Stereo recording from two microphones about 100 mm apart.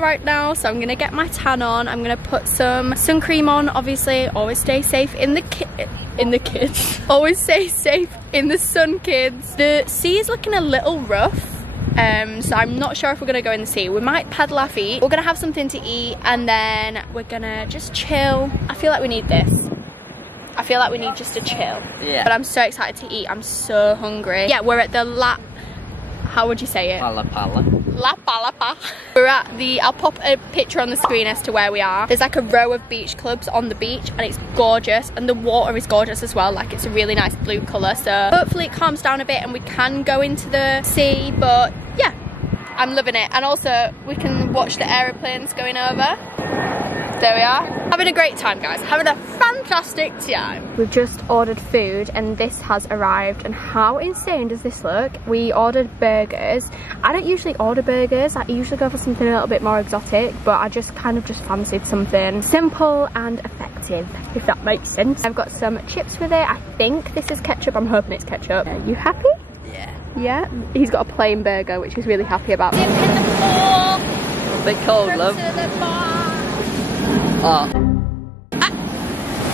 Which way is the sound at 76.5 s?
20° right (ahead or behind).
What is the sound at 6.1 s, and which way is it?
A woman's voice, centre (ahead or behind).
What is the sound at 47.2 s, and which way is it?
A woman's voice, 15° right (ahead or behind).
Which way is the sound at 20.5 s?
15° right (ahead or behind).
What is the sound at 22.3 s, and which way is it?
A woman's voice, 5° right (ahead or behind).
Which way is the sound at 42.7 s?
10° right (ahead or behind).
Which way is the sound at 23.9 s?
5° right (ahead or behind).